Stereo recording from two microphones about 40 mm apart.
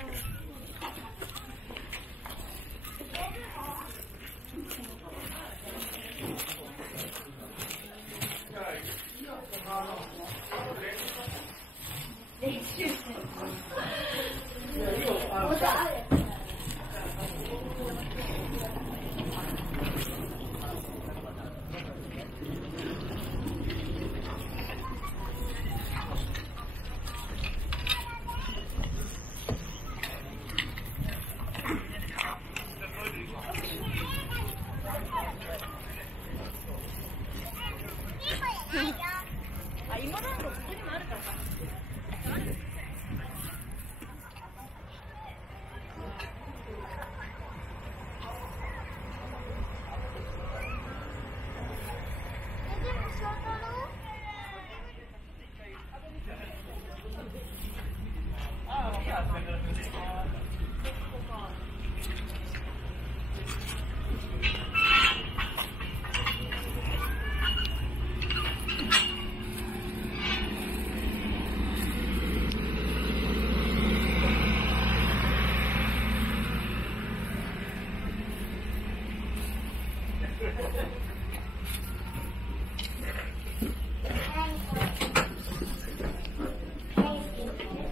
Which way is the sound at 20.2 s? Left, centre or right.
Left.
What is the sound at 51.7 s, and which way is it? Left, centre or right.
Vehicle, left.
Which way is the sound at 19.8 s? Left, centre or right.
Right.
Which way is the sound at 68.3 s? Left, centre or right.
Left.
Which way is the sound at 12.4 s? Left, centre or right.
Right.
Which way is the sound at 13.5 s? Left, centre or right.
Left.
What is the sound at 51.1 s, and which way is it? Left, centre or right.
Vehicle, left.